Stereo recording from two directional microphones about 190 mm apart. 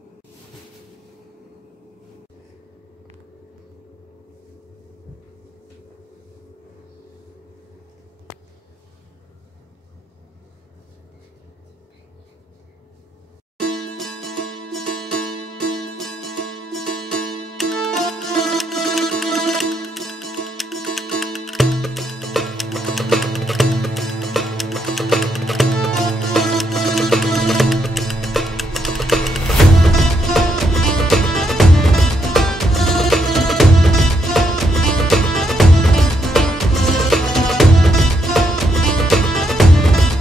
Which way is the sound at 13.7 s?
Centre (ahead or behind).